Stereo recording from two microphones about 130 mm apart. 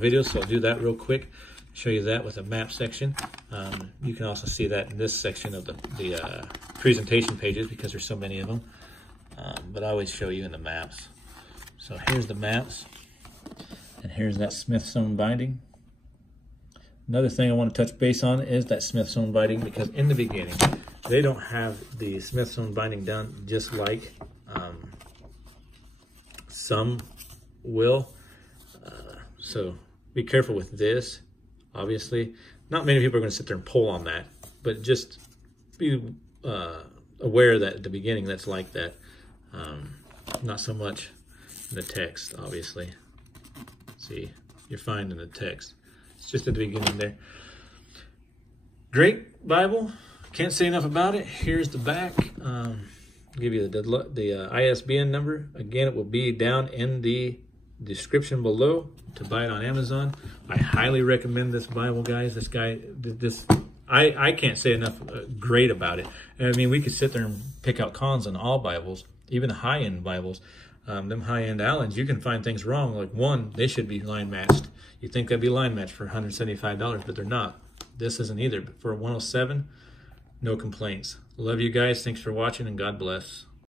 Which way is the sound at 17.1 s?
Centre (ahead or behind).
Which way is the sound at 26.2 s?
25° right (ahead or behind).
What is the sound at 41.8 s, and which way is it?
Speech, 5° right (ahead or behind).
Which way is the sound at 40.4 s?
10° right (ahead or behind).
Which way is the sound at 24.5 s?
25° right (ahead or behind).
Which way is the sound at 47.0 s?
10° right (ahead or behind).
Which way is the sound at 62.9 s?
15° right (ahead or behind).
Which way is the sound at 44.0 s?
5° right (ahead or behind).